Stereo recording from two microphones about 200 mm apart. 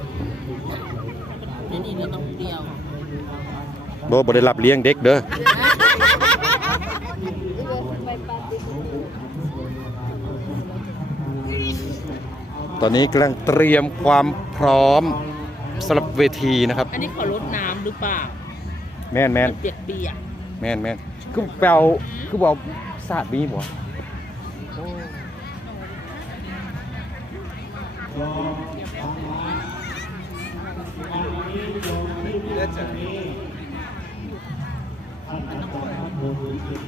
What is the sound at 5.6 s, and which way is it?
Snicker, 5° left (ahead or behind).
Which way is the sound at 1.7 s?
25° right (ahead or behind).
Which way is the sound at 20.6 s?
5° left (ahead or behind).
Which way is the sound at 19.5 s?
40° left (ahead or behind).